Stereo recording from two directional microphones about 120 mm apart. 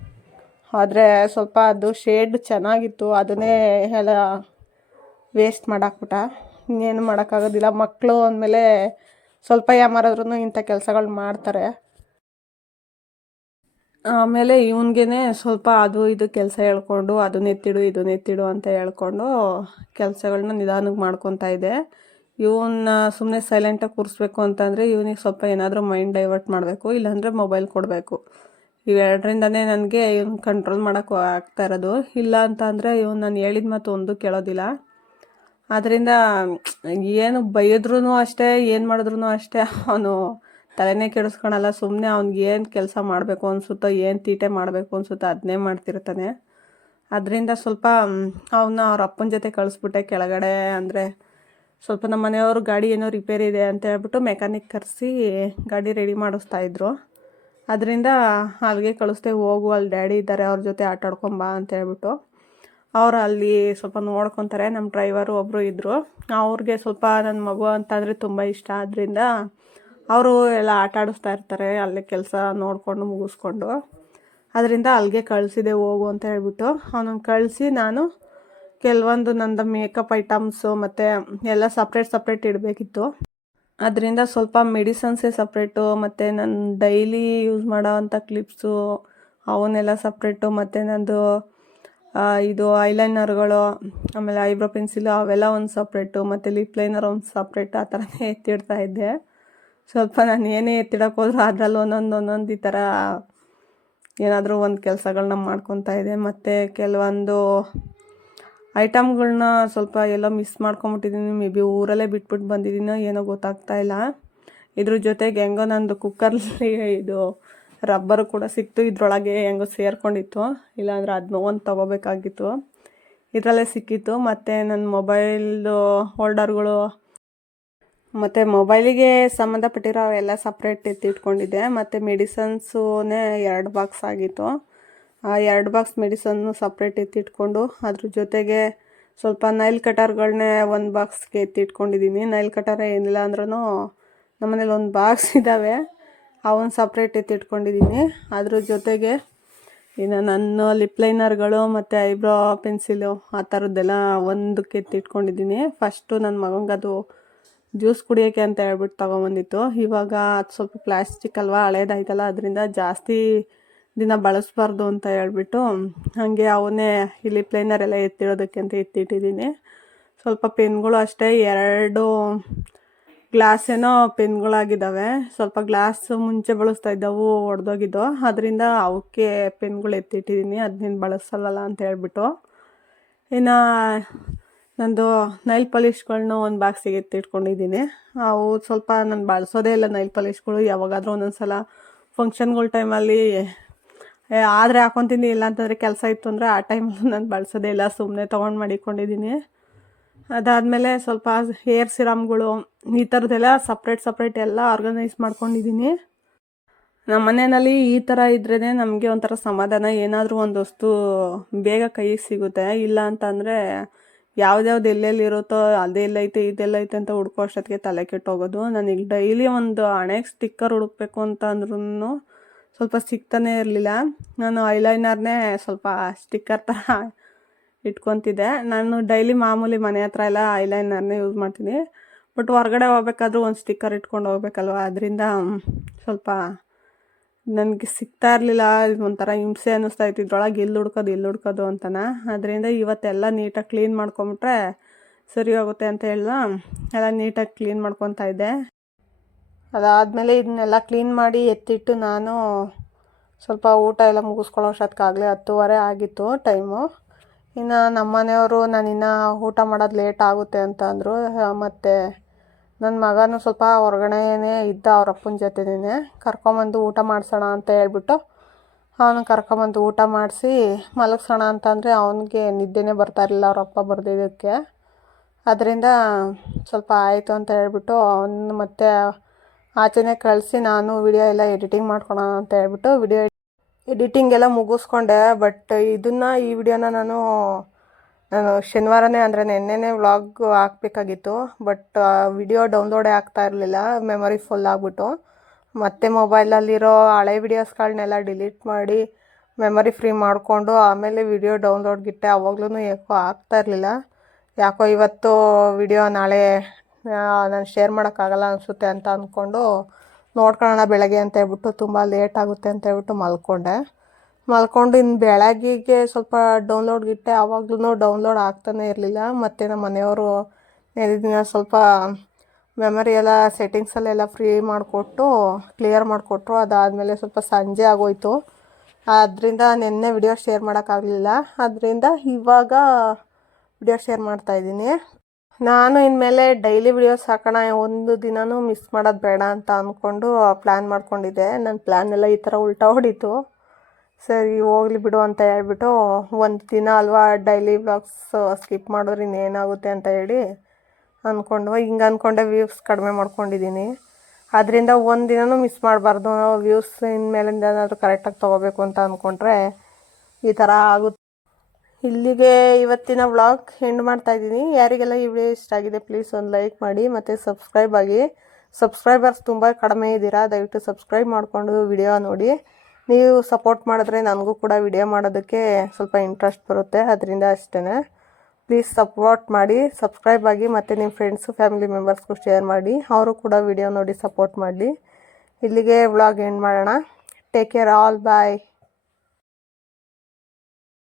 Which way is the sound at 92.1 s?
30° left (ahead or behind).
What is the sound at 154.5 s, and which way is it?
Speech, 30° left (ahead or behind).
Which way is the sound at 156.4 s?
30° left (ahead or behind).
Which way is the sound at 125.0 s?
20° left (ahead or behind).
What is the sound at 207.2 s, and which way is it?
Speech, 30° left (ahead or behind).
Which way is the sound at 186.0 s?
5° left (ahead or behind).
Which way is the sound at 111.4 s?
30° left (ahead or behind).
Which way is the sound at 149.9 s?
30° left (ahead or behind).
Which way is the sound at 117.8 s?
30° left (ahead or behind).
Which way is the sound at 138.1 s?
25° left (ahead or behind).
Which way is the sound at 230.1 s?
25° left (ahead or behind).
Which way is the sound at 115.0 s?
25° left (ahead or behind).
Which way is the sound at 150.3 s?
40° left (ahead or behind).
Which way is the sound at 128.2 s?
35° left (ahead or behind).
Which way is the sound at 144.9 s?
30° left (ahead or behind).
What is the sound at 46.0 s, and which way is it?
A woman's voice, 30° left (ahead or behind).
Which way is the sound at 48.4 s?
40° left (ahead or behind).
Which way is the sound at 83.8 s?
40° left (ahead or behind).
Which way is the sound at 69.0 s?
15° left (ahead or behind).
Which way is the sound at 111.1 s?
15° left (ahead or behind).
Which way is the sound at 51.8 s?
15° left (ahead or behind).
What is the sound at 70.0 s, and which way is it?
Speech, 25° left (ahead or behind).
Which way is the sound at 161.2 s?
35° left (ahead or behind).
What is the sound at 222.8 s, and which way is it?
Speech, 30° left (ahead or behind).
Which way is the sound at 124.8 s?
10° left (ahead or behind).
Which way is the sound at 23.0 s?
40° left (ahead or behind).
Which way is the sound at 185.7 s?
25° left (ahead or behind).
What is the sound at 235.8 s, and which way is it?
Speech, 20° left (ahead or behind).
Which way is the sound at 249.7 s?
30° left (ahead or behind).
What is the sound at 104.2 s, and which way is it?
Speech, 30° left (ahead or behind).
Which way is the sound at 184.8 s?
40° left (ahead or behind).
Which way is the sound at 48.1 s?
25° left (ahead or behind).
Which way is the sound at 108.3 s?
30° left (ahead or behind).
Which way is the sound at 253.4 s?
30° left (ahead or behind).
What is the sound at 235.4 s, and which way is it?
Speech, 5° left (ahead or behind).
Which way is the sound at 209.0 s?
15° left (ahead or behind).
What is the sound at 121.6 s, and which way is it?
Speech, 30° left (ahead or behind).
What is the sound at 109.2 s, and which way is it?
Speech, 30° left (ahead or behind).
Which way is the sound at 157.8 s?
30° left (ahead or behind).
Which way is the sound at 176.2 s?
15° left (ahead or behind).